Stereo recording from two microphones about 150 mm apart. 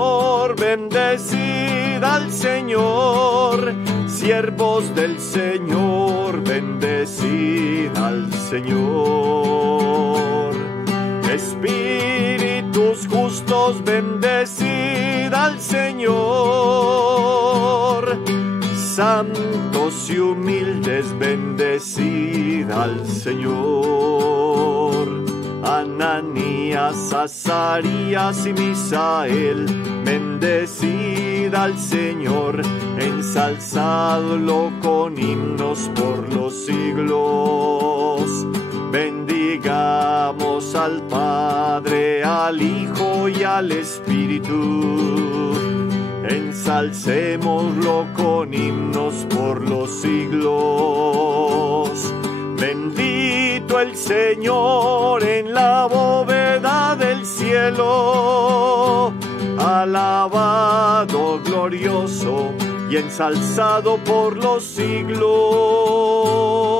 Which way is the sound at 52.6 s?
5° right (ahead or behind).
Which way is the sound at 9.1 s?
Centre (ahead or behind).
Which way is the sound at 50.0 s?
5° right (ahead or behind).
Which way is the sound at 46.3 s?
Centre (ahead or behind).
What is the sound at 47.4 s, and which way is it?
Music, 20° right (ahead or behind).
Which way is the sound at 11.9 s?
Centre (ahead or behind).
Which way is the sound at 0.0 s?
10° right (ahead or behind).